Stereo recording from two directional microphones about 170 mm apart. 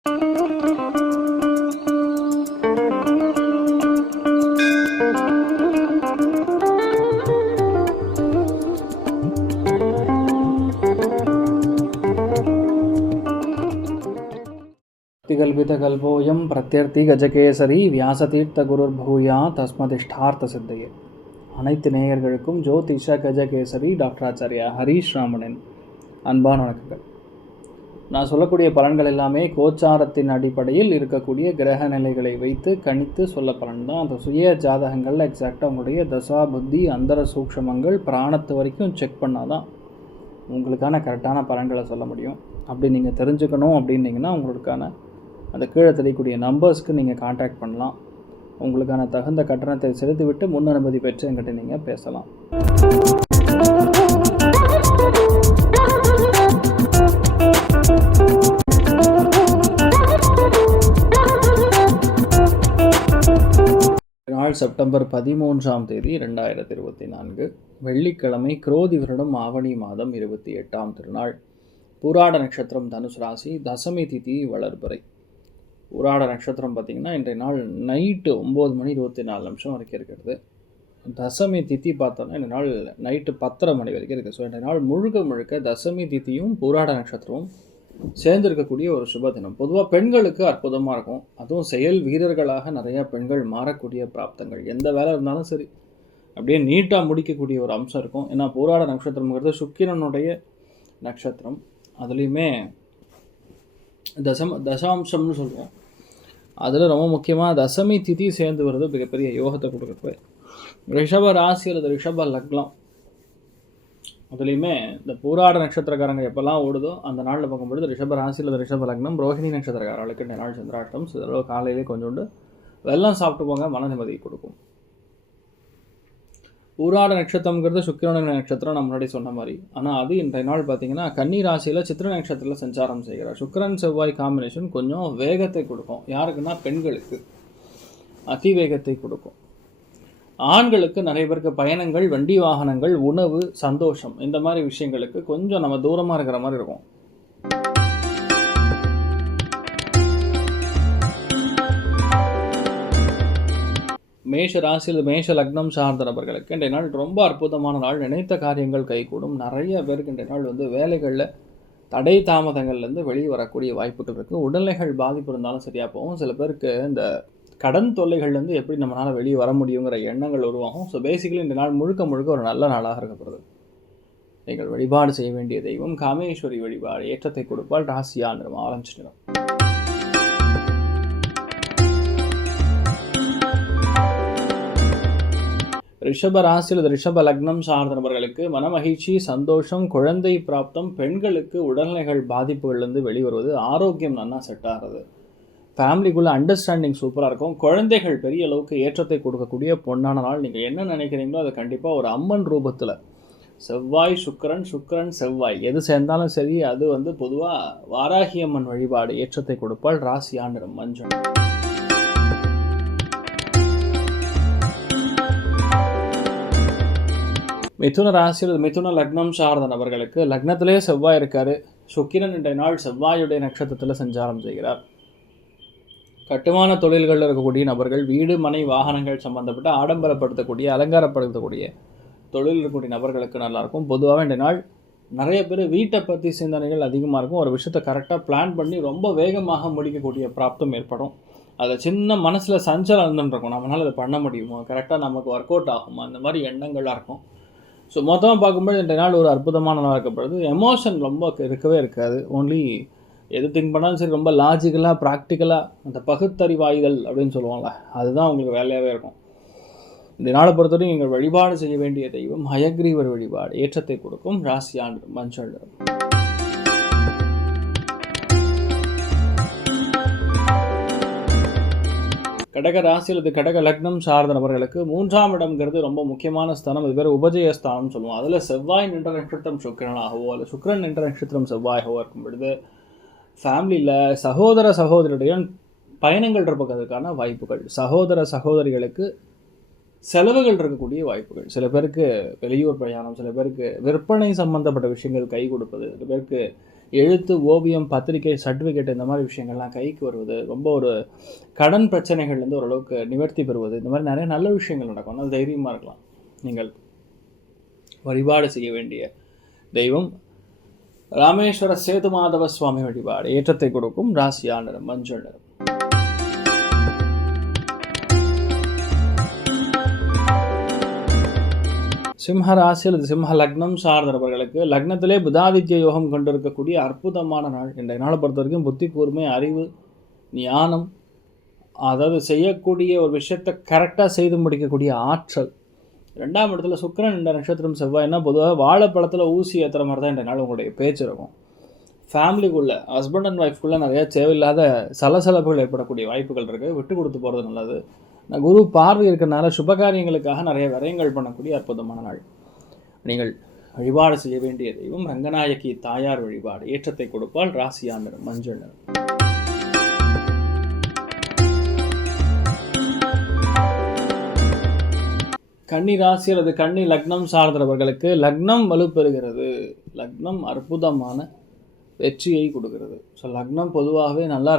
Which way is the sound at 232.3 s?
40° left (ahead or behind).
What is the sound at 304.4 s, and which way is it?
Speech, 35° left (ahead or behind).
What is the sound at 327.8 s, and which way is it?
Speech, 25° left (ahead or behind).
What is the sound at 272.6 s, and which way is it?
Speech, 40° left (ahead or behind).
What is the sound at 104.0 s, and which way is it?
Speech, 40° left (ahead or behind).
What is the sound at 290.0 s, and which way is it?
Speech, 40° left (ahead or behind).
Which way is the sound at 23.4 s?
25° left (ahead or behind).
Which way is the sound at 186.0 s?
35° left (ahead or behind).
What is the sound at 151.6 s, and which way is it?
Music, centre (ahead or behind).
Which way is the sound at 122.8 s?
30° left (ahead or behind).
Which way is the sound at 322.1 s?
30° left (ahead or behind).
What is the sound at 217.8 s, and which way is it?
Speech, 20° left (ahead or behind).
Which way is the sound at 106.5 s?
30° left (ahead or behind).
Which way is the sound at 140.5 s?
35° left (ahead or behind).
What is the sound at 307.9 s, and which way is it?
Speech, 35° left (ahead or behind).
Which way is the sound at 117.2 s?
35° left (ahead or behind).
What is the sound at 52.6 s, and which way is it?
Music, centre (ahead or behind).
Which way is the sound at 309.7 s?
25° left (ahead or behind).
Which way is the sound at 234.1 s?
20° left (ahead or behind).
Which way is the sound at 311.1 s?
40° left (ahead or behind).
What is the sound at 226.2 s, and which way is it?
Speech, 40° left (ahead or behind).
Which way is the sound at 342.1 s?
35° left (ahead or behind).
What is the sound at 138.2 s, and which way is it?
Speech, 35° left (ahead or behind).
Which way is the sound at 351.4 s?
35° left (ahead or behind).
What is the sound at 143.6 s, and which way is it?
Speech, 30° left (ahead or behind).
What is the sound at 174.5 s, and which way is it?
Speech, 30° left (ahead or behind).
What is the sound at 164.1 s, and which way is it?
Speech, 25° left (ahead or behind).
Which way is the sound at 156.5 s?
35° left (ahead or behind).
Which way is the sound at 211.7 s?
Centre (ahead or behind).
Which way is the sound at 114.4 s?
35° left (ahead or behind).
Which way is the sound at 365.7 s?
40° left (ahead or behind).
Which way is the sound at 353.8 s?
35° left (ahead or behind).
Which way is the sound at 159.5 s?
40° left (ahead or behind).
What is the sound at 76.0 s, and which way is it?
Speech, 35° left (ahead or behind).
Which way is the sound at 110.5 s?
30° left (ahead or behind).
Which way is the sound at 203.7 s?
35° left (ahead or behind).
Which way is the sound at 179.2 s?
Centre (ahead or behind).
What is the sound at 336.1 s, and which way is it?
Speech, 40° left (ahead or behind).